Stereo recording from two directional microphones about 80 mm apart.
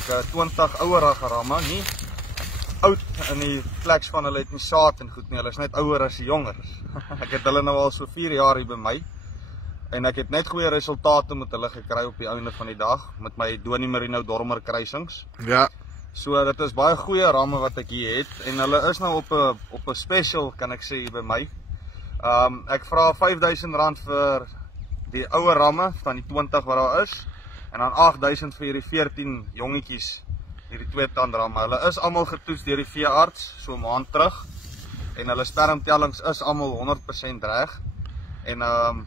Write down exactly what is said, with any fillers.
twintig ouerige ramme, nie oud in die flex van hulle het nie saad en goed nie, hulle is net ouer as die jongers. Ek het hulle nou al so vier jaar hier by my, en ek het net goeie resultate met hulle gekry op die einde van die dag, met my Donnie Merino Dormer kruisings. Ja. So dit is baie goeie ramme wat ek hier het, en hulle is nou op 'n op 'n special, kan ek sê, hier by my. Um, ek vra vyf duisend rand vir die ouer ramme, van die twintig wat daar is, en dan agt duisend vir hierdie veertien jongetjies, hierdie twee tandramme. Hulle is almal getoets deur die veearts, so 'n maand terug, en hulle spermtellings is almal honderd persent reg, en um,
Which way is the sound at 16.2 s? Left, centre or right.
Left.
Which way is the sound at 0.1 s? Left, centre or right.
Left.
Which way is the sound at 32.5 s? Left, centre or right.
Left.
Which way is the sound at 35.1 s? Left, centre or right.
Left.